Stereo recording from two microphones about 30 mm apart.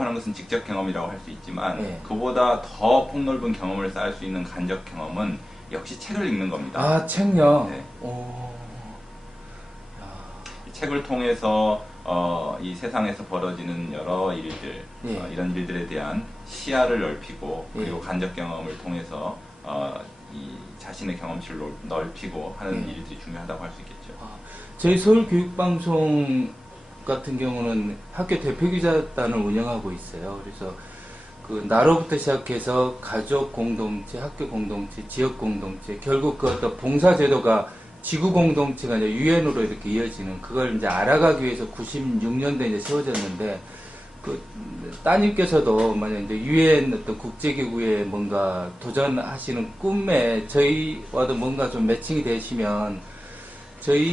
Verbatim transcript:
하는 것은 직접 경험이라고 할 수 있지만 네. 그보다 더 폭넓은 경험을 쌓을 수 있는 간접 경험은 역시 책을 읽는 겁니다. 아, 책요? 네. 오. 이 책을 통해서 어, 이 세상에서 벌어지는 여러 일들, 네. 어, 이런 일들에 대한 시야를 넓히고 그리고 네. 간접 경험을 통해서 어, 이 자신의 경험치를 넓히고 하는 네. 일들이 중요하다고 할 수 있겠죠. 아, 저희 서울교육방송 같은 경우는 학교 대표기자단을 운영하고 있어요. 그래서 그 나로부터 시작해서 가족 공동체, 학교 공동체, 지역 공동체, 결국 그 어떤 봉사제도가 지구 공동체가 이제 유엔으로 이렇게 이어지는 그걸 이제 알아가기 위해서 구십육 년도에 이제 세워졌는데, 그 따님께서도 만약 이제 유엔 어떤 국제기구에 뭔가 도전하시는 꿈에 저희와도 뭔가 좀 매칭이 되시면 저희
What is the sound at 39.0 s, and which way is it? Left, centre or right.
Speech, right.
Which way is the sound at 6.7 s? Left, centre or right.
Right.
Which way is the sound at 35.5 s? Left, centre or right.
Right.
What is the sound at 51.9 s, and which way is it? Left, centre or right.
Speech, right.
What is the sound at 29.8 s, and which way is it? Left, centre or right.
Speech, right.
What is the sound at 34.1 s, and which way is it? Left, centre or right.
Speech, right.